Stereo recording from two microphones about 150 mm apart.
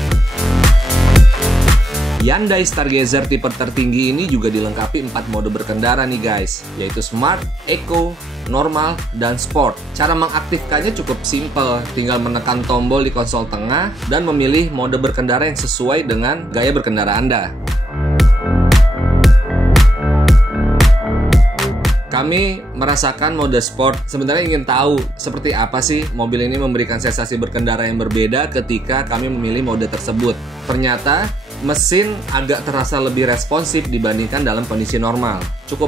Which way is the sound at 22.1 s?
25° right (ahead or behind).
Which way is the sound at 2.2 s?
30° right (ahead or behind).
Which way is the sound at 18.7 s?
Centre (ahead or behind).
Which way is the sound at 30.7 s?
25° right (ahead or behind).